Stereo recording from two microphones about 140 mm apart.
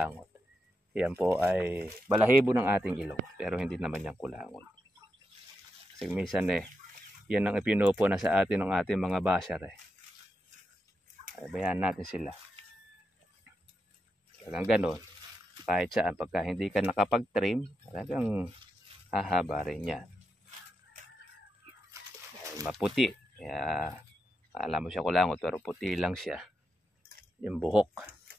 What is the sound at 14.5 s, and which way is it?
Speech, 5° right (ahead or behind).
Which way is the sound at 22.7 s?
Centre (ahead or behind).